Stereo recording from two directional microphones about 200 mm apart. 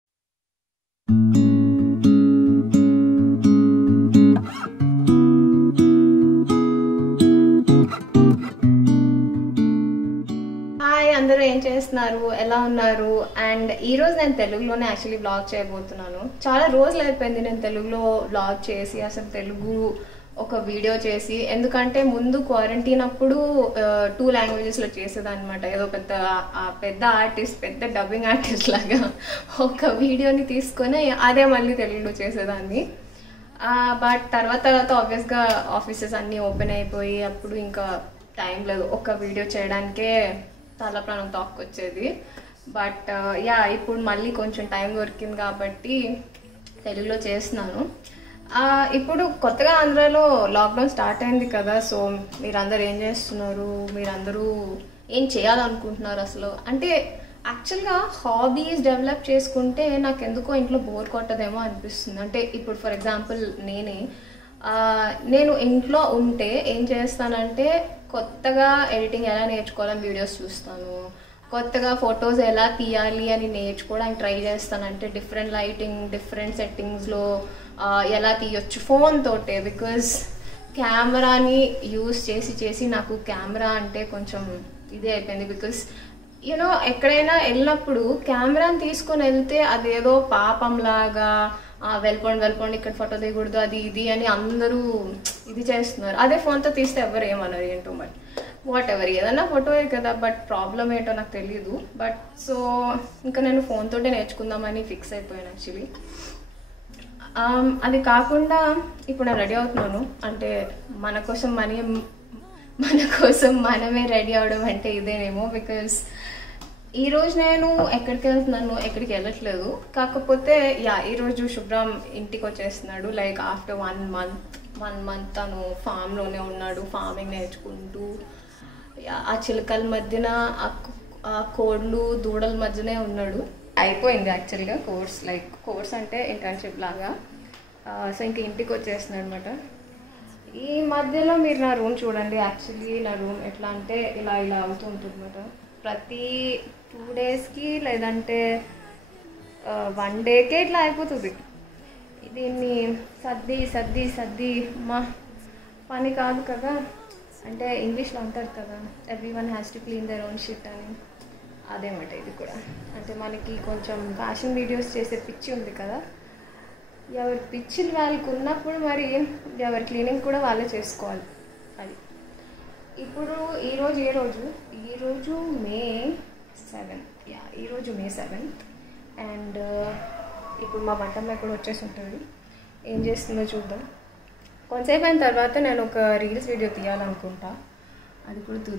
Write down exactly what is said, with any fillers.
అందరూ ఏం చేస్తున్నారు, ఎలా ఉన్నారు? అండ్ ఈ రోజు నేను తెలుగులోనే యాక్చువల్లీ వ్లాగ్ చేయబోతున్నాను. చాలా రోజులు అయిపోయింది నేను తెలుగులో వ్లాగ్ చేసి, అసలు తెలుగు ఒక వీడియో చేసి. ఎందుకంటే ముందు క్వారంటైన్ అప్పుడు టూ లాంగ్వేజెస్లో చేసేదాన్ని అనమాట. ఏదో పెద్ద పెద్ద ఆర్టిస్ట్, పెద్ద డబ్బింగ్ ఆర్టిస్ట్ లాగా ఒక వీడియోని తీసుకొని అదే మళ్ళీ తెలుగులో చేసేదాన్ని. బట్ తర్వాత తర్వాత ఆబ్వియస్గా ఆఫీసెస్ అన్నీ ఓపెన్ అయిపోయి అప్పుడు ఇంకా టైం లేదు ఒక వీడియో చేయడానికే చాలా ప్రాణం తాక్కొచ్చేది. బట్ యా ఇప్పుడు మళ్ళీ కొంచెం టైం దొరికింది కాబట్టి తెలుగులో చేస్తున్నాను. ఇప్పుడు కొత్తగా ఆంధ్రాలో లాక్డౌన్ స్టార్ట్ అయింది కదా, సో మీరందరూ ఏం చేస్తున్నారు, మీరందరూ ఏం చేయాలనుకుంటున్నారు అసలు? అంటే యాక్చువల్గా హాబీస్ డెవలప్ చేసుకుంటే నాకు ఎందుకో ఇంట్లో బోర్ కొట్టదేమో అనిపిస్తుంది. అంటే ఇప్పుడు ఫర్ ఎగ్జాంపుల్ నేనే నేను ఇంట్లో ఉంటే ఏం చేస్తానంటే కొత్తగా ఎడిటింగ్ ఎలా నేర్చుకోవాలని వీడియోస్ చూస్తాను, కొత్తగా ఫొటోస్ ఎలా తీయాలి అని నేర్చుకోవడానికి ట్రై చేస్తాను. అంటే డిఫరెంట్ లైటింగ్, డిఫరెంట్ సెట్టింగ్స్లో ఎలా తీయొచ్చు ఫోన్ తోటే. బికాజ్ కెమెరాని యూస్ చేసి చేసి నాకు కెమెరా అంటే కొంచెం ఇదే అయిపోయింది. బికాజ్ యూనో ఎక్కడైనా వెళ్ళినప్పుడు కెమెరాని తీసుకొని వెళ్తే అదేదో పాపంలాగా వెళ్ళిపోండి వెళ్ళిపోండి ఇక్కడ ఫోటో తీయకూడదు అది ఇది అని అందరూ ఇది చేస్తున్నారు. అదే ఫోన్తో తీస్తే ఎవరు ఏమన్నారు ఏంటో, మరి వాట్ ఎవర్ ఏదన్నా ఫోటోయే కదా. బట్ ప్రాబ్లం ఏంటో నాకు తెలీదు. బట్ సో ఇంకా నేను ఫోన్తోటే నేర్చుకుందామని ఫిక్స్ అయిపోయాను యాక్చువల్లీ. అది కాకుండా ఇప్పుడు నేను రెడీ అవుతున్నాను. అంటే మన కోసం మనీ మన కోసం మనమే రెడీ అవడం అంటే ఇదేనేమో. బికాజ్ ఈరోజు నేను ఎక్కడికి వెళ్తున్నాను, ఎక్కడికి వెళ్ళట్లేదు. కాకపోతే యా ఈరోజు శుభ్రం ఇంటికి వచ్చేస్తున్నాడు. Like after one month one month తను ఫామ్లోనే ఉన్నాడు, ఫార్మింగ్ నేర్చుకుంటూ. ఆ చిలుకల మధ్యన ఆ కోళ్ళు దూడల మధ్యనే ఉన్నాడు. అయిపోయింది యాక్చువల్గా కోర్స్, లైక్ కోర్స్ అంటే ఇంటర్న్షిప్ లాగా. సో ఇంక ఇంటికి వచ్చేస్తున్నాడు అనమాట. ఈ మధ్యలో మీరు నా రూమ్ చూడండి. యాక్చువల్లీ నా రూమ్ ఎట్లా అంటే ఇలా ఇలా అవుతూ ఉంటుంది అనమాట. ప్రతి టూ డేస్కి లేదంటే వన్ డేకే ఇట్లా అయిపోతుంది. దీన్ని సర్ది సర్ది సర్ది మా పని కాదు కదా. అంటే ఇంగ్లీష్లో అంటారు కదా, every one has to clean their own shit అని. అదేమాట ఇది కూడా. అంటే మనకి కొంచెం ఫ్యాషన్ వీడియోస్ చేసే పిచ్చి ఉంది కదా, ఎవరి పిచ్చిలు వాళ్ళకు ఉన్నప్పుడు మరి ఎవరి క్లీనింగ్ కూడా వాళ్ళే చేసుకోవాలి. అది ఇప్పుడు ఈరోజు ఏ రోజు ఈరోజు మే సెవెంత్ యా ఈరోజు మే సెవెంత్ అండ్ ఇప్పుడు మా వంటమ్మ కూడా వచ్చేసి ఉంటుంది. ఏం చేస్తుందో చూద్దాం. కొంతసేపు అయిన తర్వాత నేను ఒక రీల్స్ వీడియో తీయాలనుకుంటా, అది కూడా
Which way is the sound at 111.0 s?
Centre (ahead or behind).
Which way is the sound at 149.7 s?
10° left (ahead or behind).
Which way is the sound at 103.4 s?
Centre (ahead or behind).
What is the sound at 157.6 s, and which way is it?
A woman's voice, 15° left (ahead or behind).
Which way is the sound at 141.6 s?
Centre (ahead or behind).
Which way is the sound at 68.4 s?
5° right (ahead or behind).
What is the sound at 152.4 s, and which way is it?
A woman's voice, 10° left (ahead or behind).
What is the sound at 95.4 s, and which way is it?
A woman's voice, centre (ahead or behind).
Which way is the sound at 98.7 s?
Centre (ahead or behind).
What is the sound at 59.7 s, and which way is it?
A woman's voice, centre (ahead or behind).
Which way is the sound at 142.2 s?
20° right (ahead or behind).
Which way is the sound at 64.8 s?
5° left (ahead or behind).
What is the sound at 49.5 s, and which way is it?
A woman's voice, 10° left (ahead or behind).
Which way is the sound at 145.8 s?
5° left (ahead or behind).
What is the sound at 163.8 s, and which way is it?
A woman's voice, 15° left (ahead or behind).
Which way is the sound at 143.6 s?
25° right (ahead or behind).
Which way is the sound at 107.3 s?
5° left (ahead or behind).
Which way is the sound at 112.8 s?
5° left (ahead or behind).